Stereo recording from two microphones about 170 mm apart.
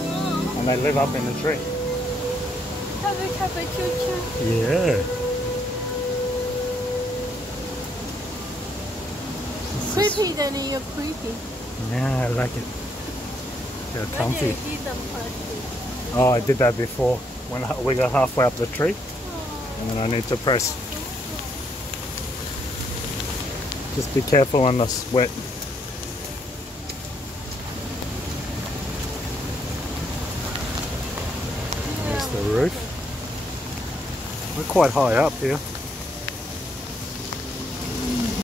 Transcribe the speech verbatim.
And they live up in the tree. Chubby, chubby, choo choo. Yeah. Creepy, Danny, you're creepy. Yeah, I like it. They're comfy. Oh, I did that before when we got halfway up the tree. And then I need to press. Just be careful on the sweat. There's the roof. We're quite high up here.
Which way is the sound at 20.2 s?
20° left (ahead or behind).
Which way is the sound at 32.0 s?
Centre (ahead or behind).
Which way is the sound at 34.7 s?
Centre (ahead or behind).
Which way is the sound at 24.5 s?
30° left (ahead or behind).